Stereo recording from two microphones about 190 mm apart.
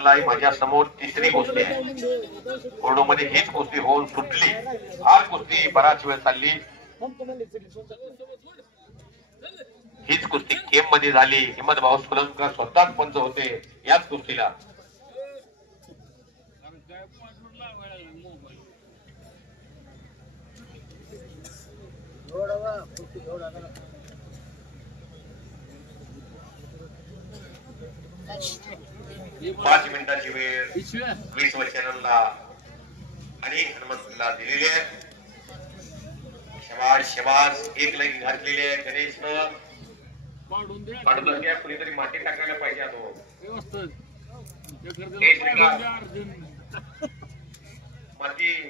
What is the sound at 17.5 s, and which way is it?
Speech, 50° left (ahead or behind).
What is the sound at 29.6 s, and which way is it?
A man's voice, 35° right (ahead or behind).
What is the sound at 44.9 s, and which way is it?
A man's voice, 55° left (ahead or behind).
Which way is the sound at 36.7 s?
35° right (ahead or behind).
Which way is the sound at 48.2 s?
40° right (ahead or behind).